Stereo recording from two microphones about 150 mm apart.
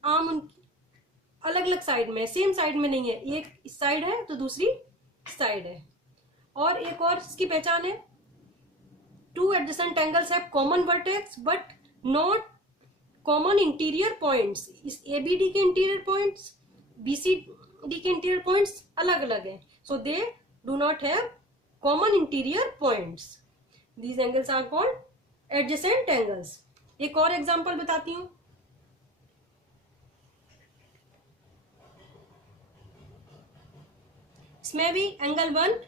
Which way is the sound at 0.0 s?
40° right (ahead or behind).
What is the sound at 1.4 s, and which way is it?
A woman's voice, 35° right (ahead or behind).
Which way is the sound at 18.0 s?
35° right (ahead or behind).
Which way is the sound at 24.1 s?
35° right (ahead or behind).